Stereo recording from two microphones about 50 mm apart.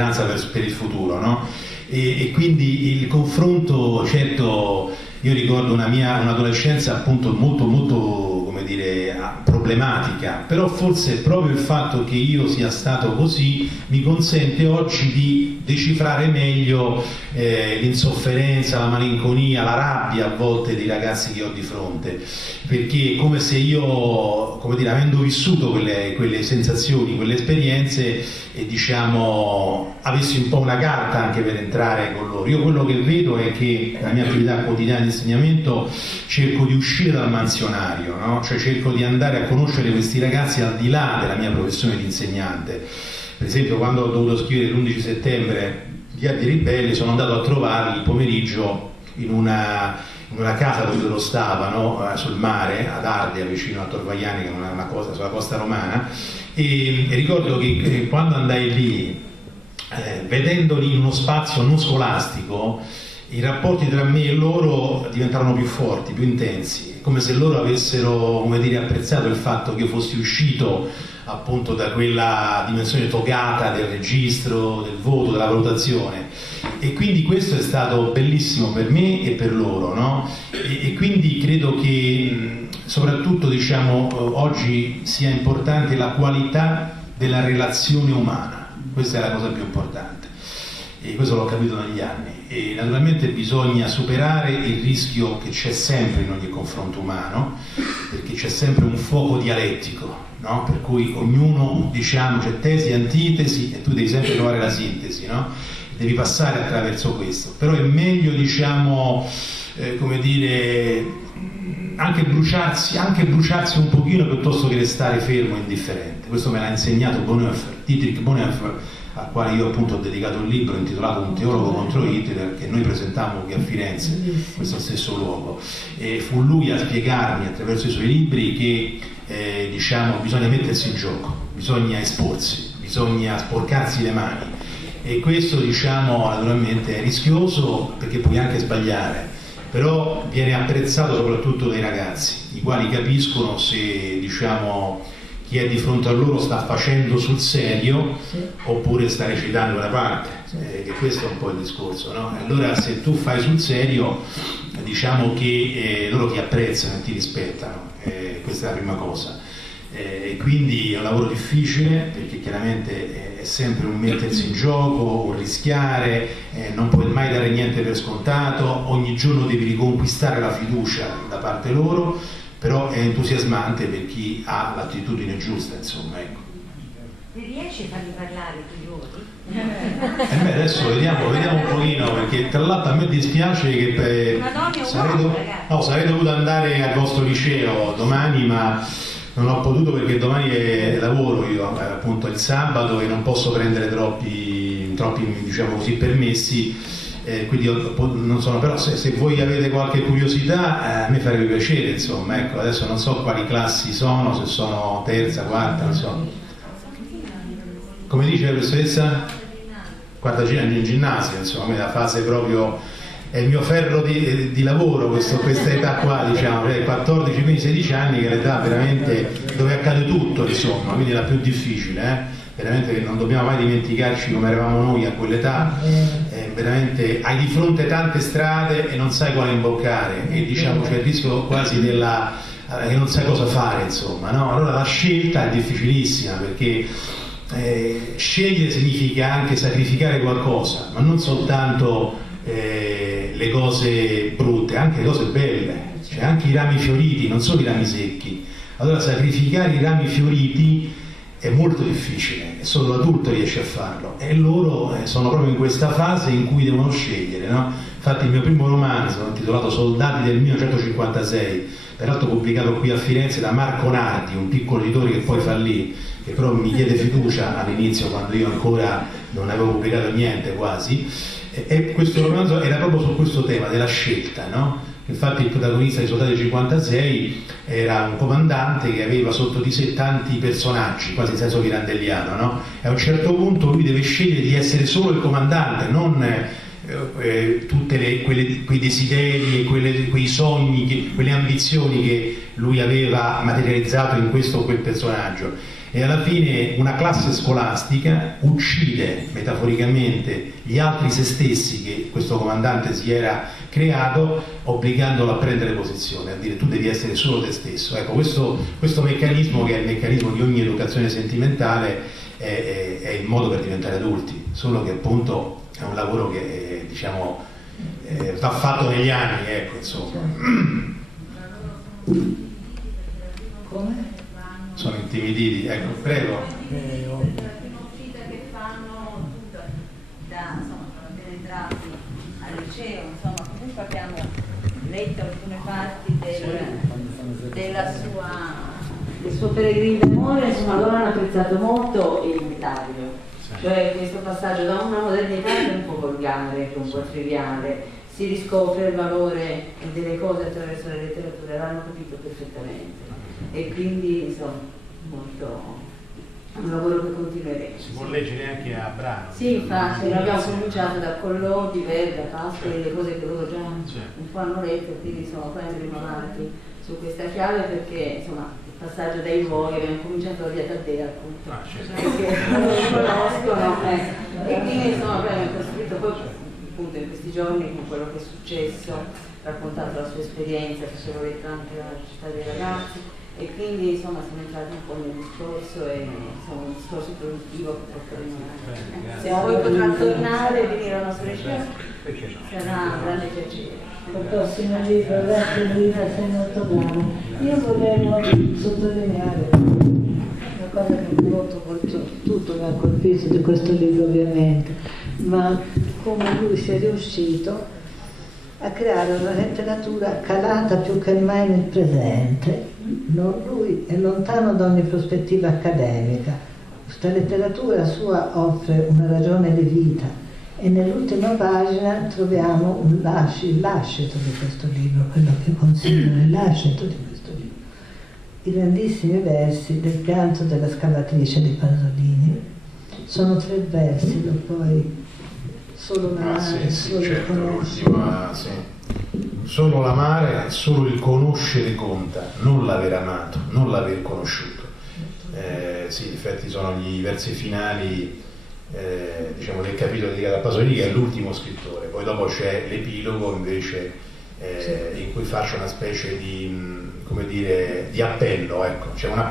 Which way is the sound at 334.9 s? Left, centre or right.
Centre.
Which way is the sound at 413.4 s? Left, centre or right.
Centre.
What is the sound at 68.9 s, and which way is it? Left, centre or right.
Speech, centre.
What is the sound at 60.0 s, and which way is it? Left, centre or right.
Speech, centre.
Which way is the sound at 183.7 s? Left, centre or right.
Centre.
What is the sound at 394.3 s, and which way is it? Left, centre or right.
Speech, centre.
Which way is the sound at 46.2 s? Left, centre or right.
Centre.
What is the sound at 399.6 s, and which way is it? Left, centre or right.
Music, centre.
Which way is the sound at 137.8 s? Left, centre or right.
Centre.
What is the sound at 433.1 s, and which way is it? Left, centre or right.
A man's voice, centre.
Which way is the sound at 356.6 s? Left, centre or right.
Centre.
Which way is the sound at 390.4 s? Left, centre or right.
Centre.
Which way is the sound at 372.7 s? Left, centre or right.
Left.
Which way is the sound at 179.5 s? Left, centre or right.
Centre.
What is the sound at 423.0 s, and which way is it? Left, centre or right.
A man's voice, centre.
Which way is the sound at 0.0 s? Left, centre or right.
Centre.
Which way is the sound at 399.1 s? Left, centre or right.
Centre.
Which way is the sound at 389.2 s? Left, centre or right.
Centre.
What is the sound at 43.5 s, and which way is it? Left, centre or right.
A man's voice, centre.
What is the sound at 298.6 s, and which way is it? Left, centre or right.
A man's voice, centre.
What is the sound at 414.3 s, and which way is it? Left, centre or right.
A man's voice, centre.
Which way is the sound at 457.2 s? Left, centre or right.
Centre.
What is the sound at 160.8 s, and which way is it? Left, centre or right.
A man's voice, centre.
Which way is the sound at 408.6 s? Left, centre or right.
Centre.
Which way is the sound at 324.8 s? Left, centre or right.
Centre.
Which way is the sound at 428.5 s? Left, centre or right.
Centre.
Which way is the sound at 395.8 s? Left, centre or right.
Centre.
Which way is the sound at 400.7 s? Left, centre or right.
Centre.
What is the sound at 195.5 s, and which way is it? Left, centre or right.
A man's voice, centre.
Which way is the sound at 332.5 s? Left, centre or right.
Centre.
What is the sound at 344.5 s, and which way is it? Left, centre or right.
A woman's voice, centre.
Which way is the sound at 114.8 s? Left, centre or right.
Centre.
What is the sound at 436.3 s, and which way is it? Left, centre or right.
A man's voice, centre.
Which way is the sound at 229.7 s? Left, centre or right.
Centre.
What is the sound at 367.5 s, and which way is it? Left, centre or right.
A man's voice, centre.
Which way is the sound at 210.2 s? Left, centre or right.
Centre.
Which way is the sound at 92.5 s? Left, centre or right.
Centre.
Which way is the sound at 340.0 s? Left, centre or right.
Centre.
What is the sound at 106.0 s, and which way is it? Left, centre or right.
A man's voice, centre.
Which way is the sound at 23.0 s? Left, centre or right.
Centre.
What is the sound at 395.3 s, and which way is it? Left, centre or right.
Speech, centre.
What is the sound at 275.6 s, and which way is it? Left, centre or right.
A man's voice, centre.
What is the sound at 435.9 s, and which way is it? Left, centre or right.
Speech, centre.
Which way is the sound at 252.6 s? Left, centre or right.
Centre.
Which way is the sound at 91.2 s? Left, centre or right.
Centre.